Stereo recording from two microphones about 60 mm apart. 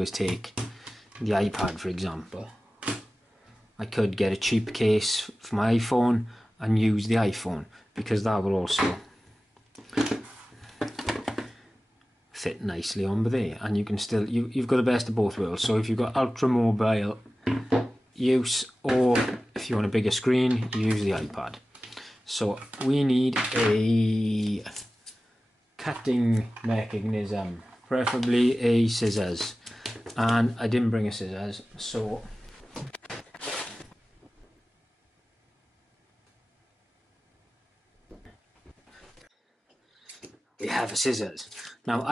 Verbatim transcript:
Let's take the iPad for example. I could get a cheap case for my iPhone and use the iPhone, because that will also fit nicely on there, and you can still you, you've got the best of both worlds. So if you've got ultra mobile use, or if you want a bigger screen, you use the iPad. So we need a cutting mechanism, preferably a scissors, and I didn't bring a scissors, so we have a scissors. Now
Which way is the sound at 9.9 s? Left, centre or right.
Centre.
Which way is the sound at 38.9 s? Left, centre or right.
Centre.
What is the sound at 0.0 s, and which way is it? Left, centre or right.
Music, centre.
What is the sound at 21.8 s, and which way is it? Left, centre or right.
Computer keyboard, centre.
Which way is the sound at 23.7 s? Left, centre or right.
Centre.